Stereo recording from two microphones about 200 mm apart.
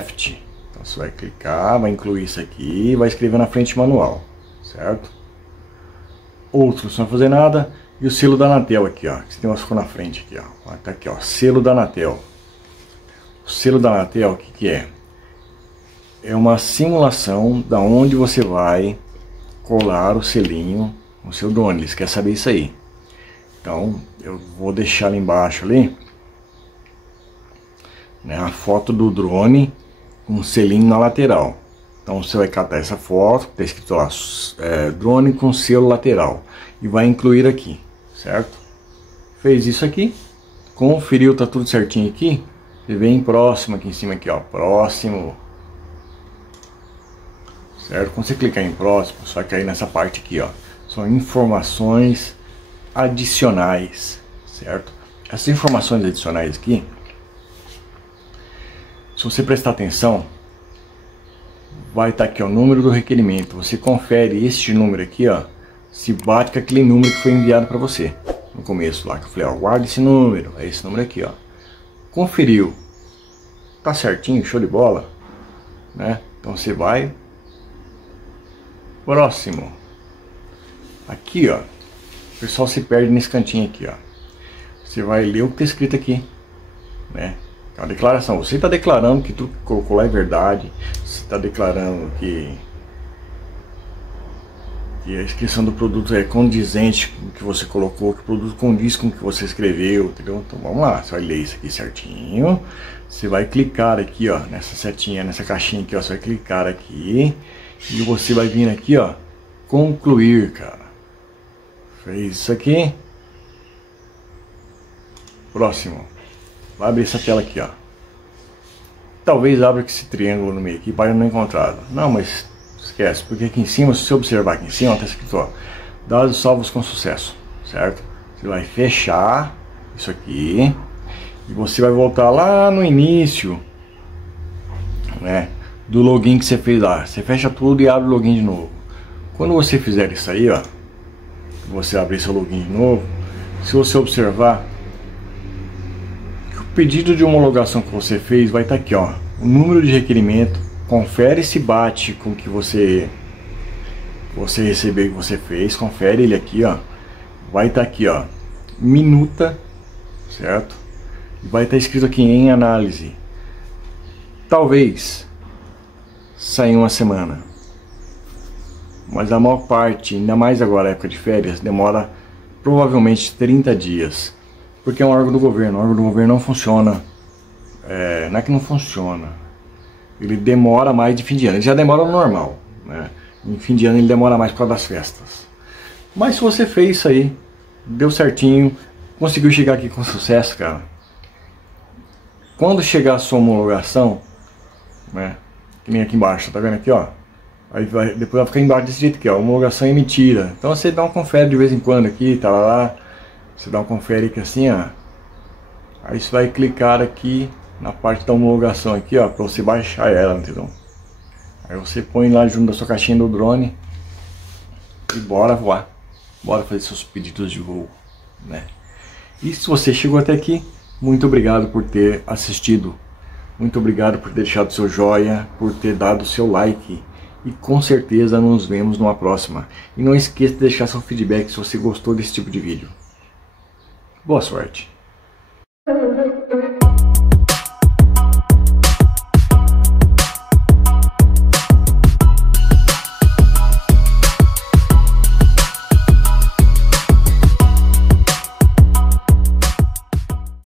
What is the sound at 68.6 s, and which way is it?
Speech, 5° right (ahead or behind).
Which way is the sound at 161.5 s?
10° right (ahead or behind).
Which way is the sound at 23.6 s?
10° right (ahead or behind).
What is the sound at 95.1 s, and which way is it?
Speech, 10° right (ahead or behind).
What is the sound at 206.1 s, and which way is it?
Speech, 10° right (ahead or behind).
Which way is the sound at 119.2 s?
10° right (ahead or behind).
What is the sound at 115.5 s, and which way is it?
Speech, 10° right (ahead or behind).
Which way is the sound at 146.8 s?
10° right (ahead or behind).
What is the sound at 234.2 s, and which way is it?
Speech, 5° right (ahead or behind).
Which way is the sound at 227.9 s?
5° right (ahead or behind).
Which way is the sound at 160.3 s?
10° right (ahead or behind).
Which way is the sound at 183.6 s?
5° right (ahead or behind).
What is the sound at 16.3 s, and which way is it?
Speech, 5° right (ahead or behind).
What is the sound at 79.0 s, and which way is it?
Speech, 5° right (ahead or behind).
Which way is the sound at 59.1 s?
10° right (ahead or behind).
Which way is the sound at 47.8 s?
10° right (ahead or behind).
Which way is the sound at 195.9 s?
10° right (ahead or behind).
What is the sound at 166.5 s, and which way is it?
Speech, 5° right (ahead or behind).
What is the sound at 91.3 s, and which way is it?
Speech, 10° right (ahead or behind).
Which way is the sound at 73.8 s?
5° right (ahead or behind).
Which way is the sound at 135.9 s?
5° right (ahead or behind).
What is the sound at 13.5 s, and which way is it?
Speech, 5° right (ahead or behind).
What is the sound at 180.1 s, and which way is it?
Speech, 5° right (ahead or behind).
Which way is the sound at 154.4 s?
10° right (ahead or behind).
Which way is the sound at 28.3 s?
5° right (ahead or behind).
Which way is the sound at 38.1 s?
10° right (ahead or behind).